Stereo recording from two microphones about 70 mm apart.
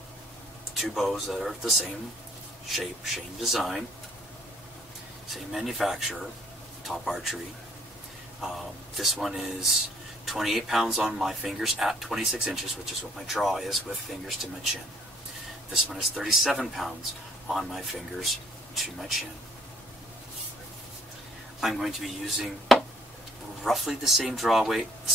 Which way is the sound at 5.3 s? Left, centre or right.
Centre.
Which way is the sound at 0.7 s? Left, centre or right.
Centre.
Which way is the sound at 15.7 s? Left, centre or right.
Centre.